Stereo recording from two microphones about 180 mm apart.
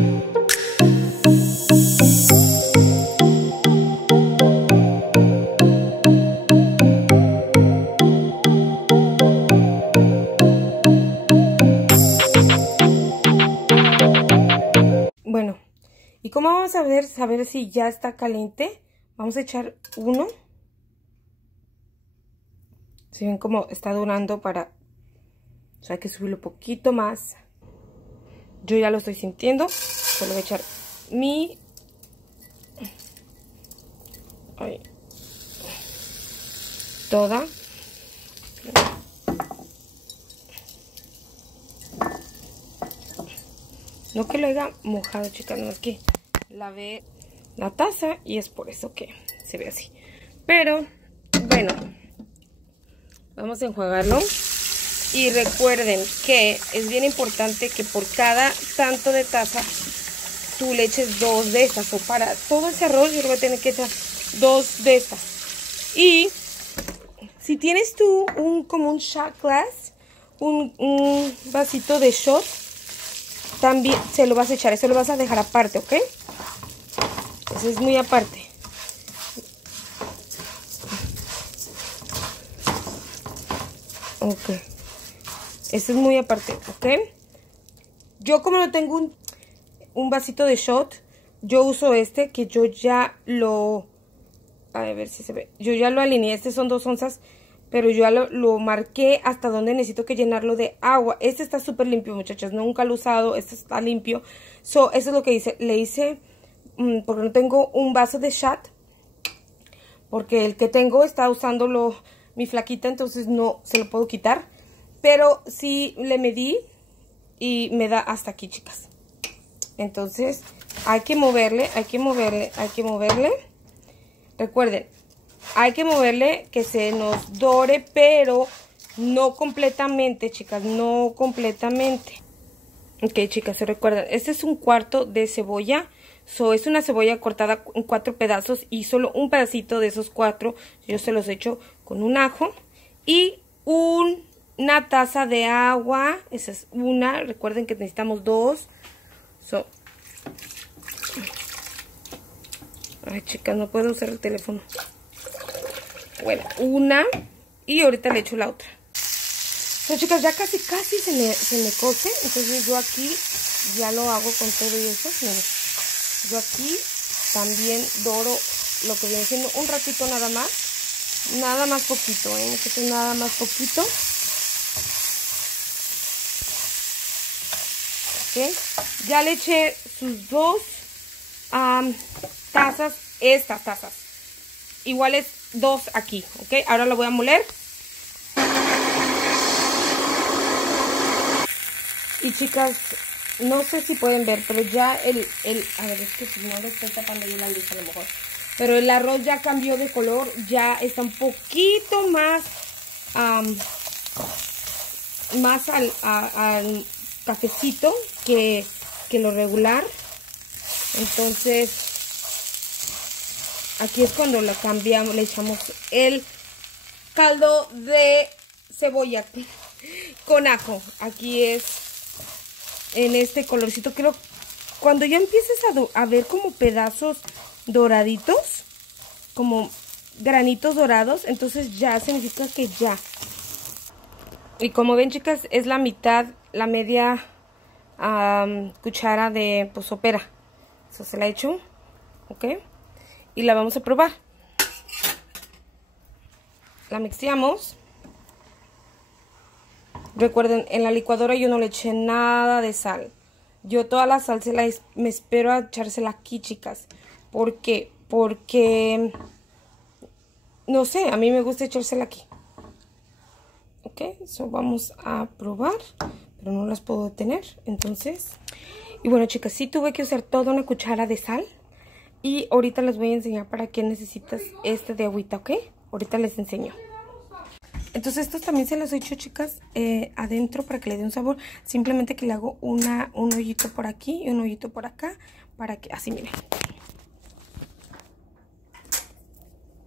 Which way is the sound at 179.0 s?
Centre (ahead or behind).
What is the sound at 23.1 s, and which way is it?
Speech, 5° left (ahead or behind).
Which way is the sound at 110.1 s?
10° left (ahead or behind).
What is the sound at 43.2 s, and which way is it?
Keys jangling, 10° left (ahead or behind).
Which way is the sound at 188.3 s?
Centre (ahead or behind).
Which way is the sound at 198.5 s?
30° left (ahead or behind).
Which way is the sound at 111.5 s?
5° left (ahead or behind).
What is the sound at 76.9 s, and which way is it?
Stir, 5° left (ahead or behind).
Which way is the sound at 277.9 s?
Centre (ahead or behind).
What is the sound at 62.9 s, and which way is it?
Speech, centre (ahead or behind).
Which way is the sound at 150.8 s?
10° right (ahead or behind).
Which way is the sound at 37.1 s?
5° right (ahead or behind).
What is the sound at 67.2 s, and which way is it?
Speech, 5° right (ahead or behind).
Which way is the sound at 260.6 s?
Centre (ahead or behind).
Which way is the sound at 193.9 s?
20° left (ahead or behind).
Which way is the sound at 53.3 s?
5° right (ahead or behind).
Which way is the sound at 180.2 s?
5° left (ahead or behind).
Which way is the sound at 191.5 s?
20° right (ahead or behind).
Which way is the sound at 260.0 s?
Centre (ahead or behind).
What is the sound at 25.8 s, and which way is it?
Speech, 10° left (ahead or behind).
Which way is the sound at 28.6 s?
5° right (ahead or behind).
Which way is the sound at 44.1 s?
5° right (ahead or behind).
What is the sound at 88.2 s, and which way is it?
Speech, 15° left (ahead or behind).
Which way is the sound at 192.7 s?
20° right (ahead or behind).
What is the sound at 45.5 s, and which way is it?
Speech, centre (ahead or behind).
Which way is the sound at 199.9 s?
25° left (ahead or behind).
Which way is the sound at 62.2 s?
15° right (ahead or behind).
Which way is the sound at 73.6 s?
5° left (ahead or behind).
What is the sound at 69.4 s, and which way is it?
Speech, 10° left (ahead or behind).